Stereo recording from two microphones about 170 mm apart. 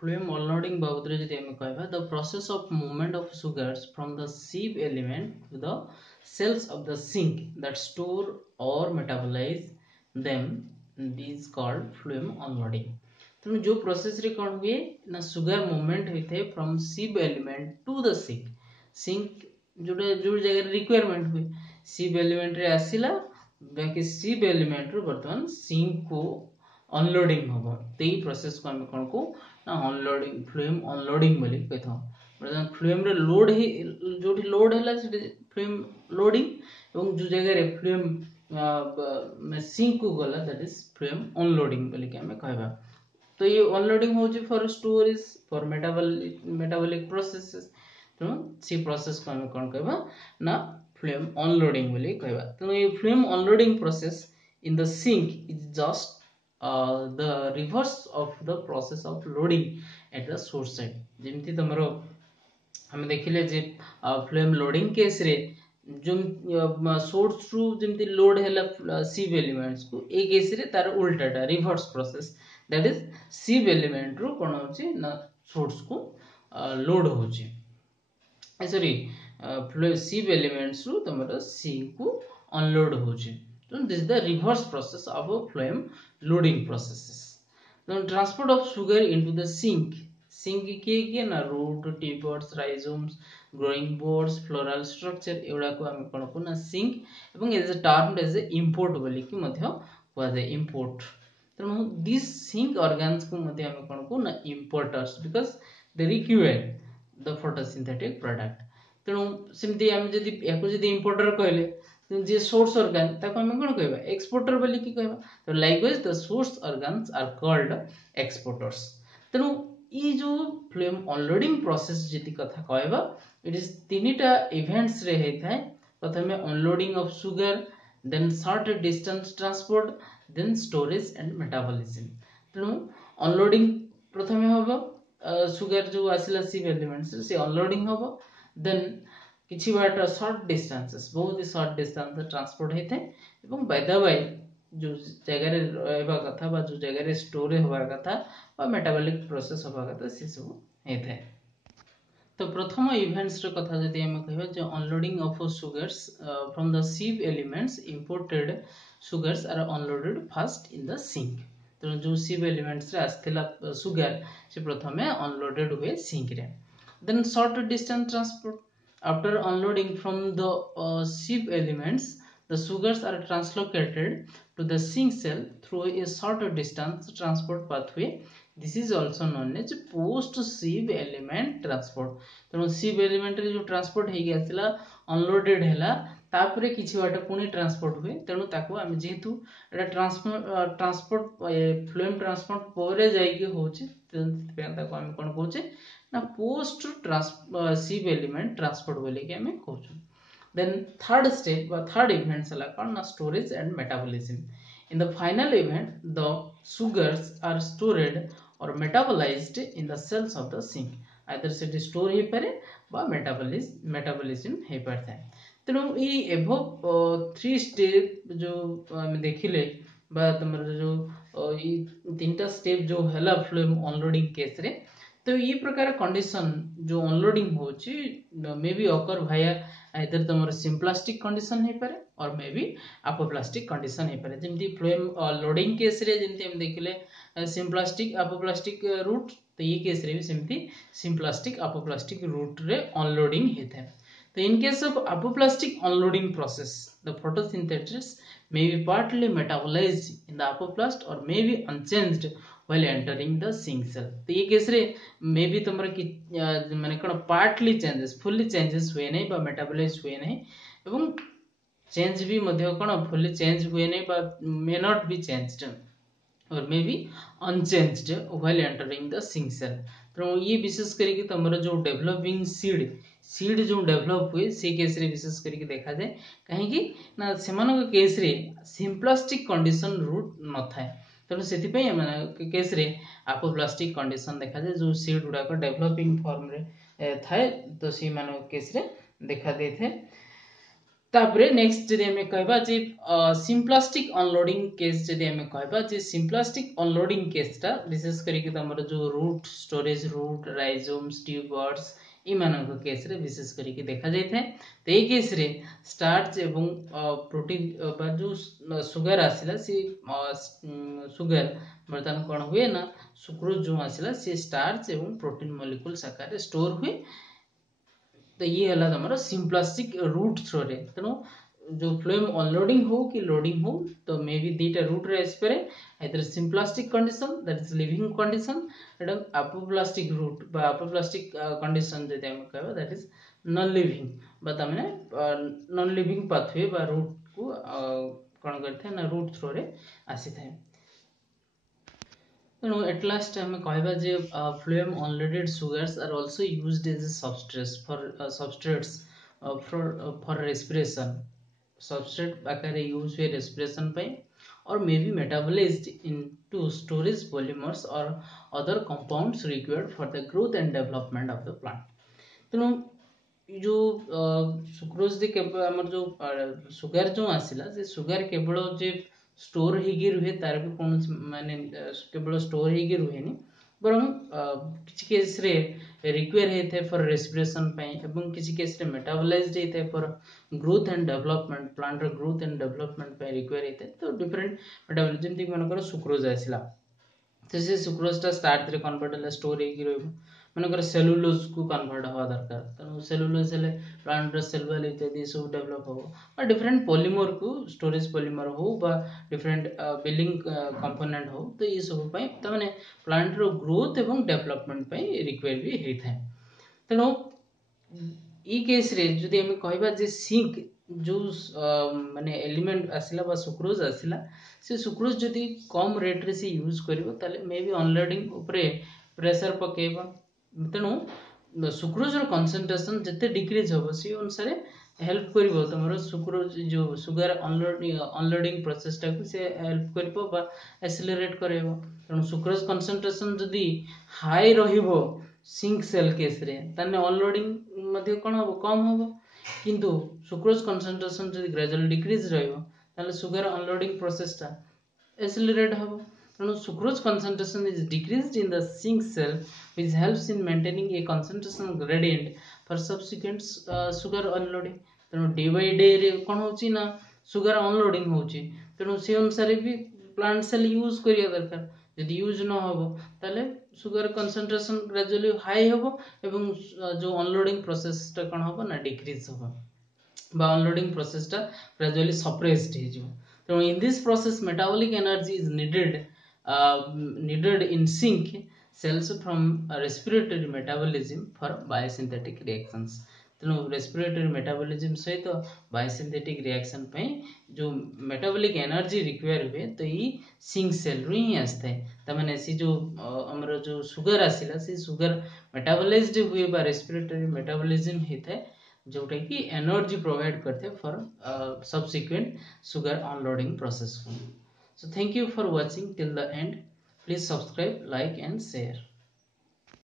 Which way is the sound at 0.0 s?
10° left (ahead or behind).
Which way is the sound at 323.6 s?
5° right (ahead or behind).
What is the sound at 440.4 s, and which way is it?
Speech, centre (ahead or behind).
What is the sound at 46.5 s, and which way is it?
Speech, 10° right (ahead or behind).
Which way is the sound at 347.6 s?
Centre (ahead or behind).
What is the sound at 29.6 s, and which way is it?
A man's voice, 10° left (ahead or behind).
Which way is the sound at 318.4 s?
5° right (ahead or behind).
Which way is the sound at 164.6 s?
Centre (ahead or behind).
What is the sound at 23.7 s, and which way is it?
A man's voice, 5° right (ahead or behind).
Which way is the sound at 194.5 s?
5° left (ahead or behind).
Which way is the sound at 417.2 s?
Centre (ahead or behind).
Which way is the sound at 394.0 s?
5° right (ahead or behind).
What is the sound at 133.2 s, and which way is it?
Speech, 5° right (ahead or behind).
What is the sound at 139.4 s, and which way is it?
A man's voice, 10° right (ahead or behind).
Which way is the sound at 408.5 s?
Centre (ahead or behind).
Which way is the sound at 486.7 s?
Centre (ahead or behind).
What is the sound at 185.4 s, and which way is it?
Speech, centre (ahead or behind).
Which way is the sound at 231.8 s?
15° right (ahead or behind).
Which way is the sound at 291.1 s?
Centre (ahead or behind).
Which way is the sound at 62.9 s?
5° right (ahead or behind).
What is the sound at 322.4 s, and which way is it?
Speech, 15° right (ahead or behind).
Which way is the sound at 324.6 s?
5° right (ahead or behind).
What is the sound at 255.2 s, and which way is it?
Speech, centre (ahead or behind).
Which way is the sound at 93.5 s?
Centre (ahead or behind).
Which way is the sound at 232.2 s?
Centre (ahead or behind).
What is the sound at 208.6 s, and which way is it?
A man's voice, 5° right (ahead or behind).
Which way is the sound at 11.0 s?
Centre (ahead or behind).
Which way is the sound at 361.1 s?
5° right (ahead or behind).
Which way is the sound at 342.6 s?
Centre (ahead or behind).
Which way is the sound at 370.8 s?
Centre (ahead or behind).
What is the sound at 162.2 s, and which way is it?
Speech, 5° right (ahead or behind).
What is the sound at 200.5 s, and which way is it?
Speech, 20° right (ahead or behind).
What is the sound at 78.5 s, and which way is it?
Speech, 5° right (ahead or behind).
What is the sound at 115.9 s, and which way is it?
Speech, centre (ahead or behind).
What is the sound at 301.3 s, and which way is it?
Speech, 5° right (ahead or behind).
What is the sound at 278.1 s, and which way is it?
A woman's voice, centre (ahead or behind).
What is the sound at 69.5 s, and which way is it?
Speech, centre (ahead or behind).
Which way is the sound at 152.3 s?
Centre (ahead or behind).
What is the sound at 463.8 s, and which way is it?
Speech, centre (ahead or behind).